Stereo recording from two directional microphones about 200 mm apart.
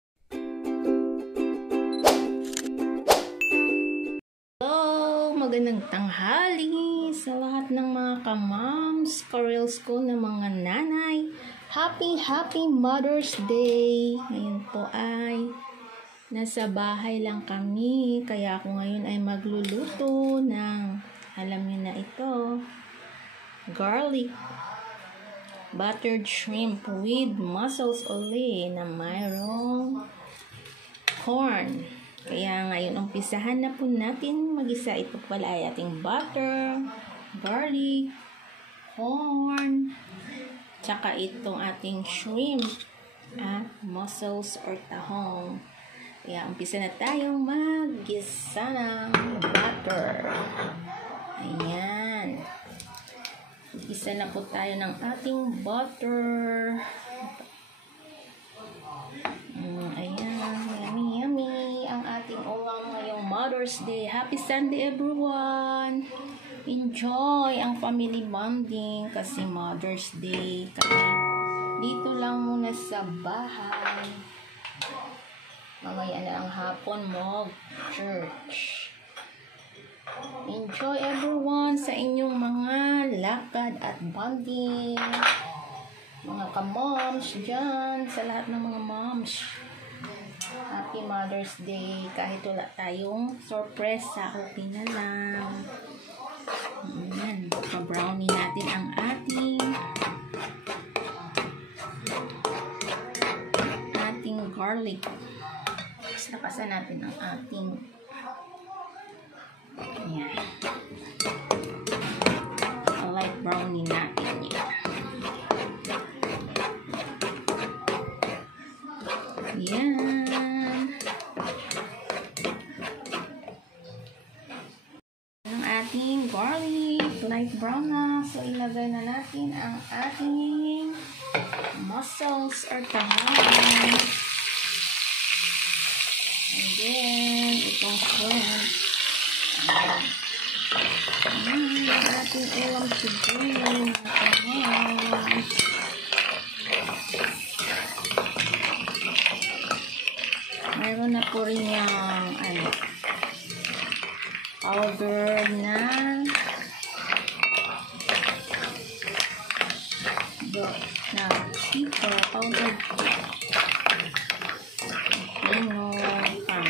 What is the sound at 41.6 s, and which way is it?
Speech, 40° right (ahead or behind).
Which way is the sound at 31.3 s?
35° right (ahead or behind).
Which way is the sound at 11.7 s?
20° right (ahead or behind).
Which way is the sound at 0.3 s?
Centre (ahead or behind).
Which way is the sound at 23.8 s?
35° right (ahead or behind).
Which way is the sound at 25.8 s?
35° right (ahead or behind).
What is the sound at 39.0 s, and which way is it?
Speech, 40° right (ahead or behind).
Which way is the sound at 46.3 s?
35° right (ahead or behind).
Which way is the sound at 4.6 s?
35° right (ahead or behind).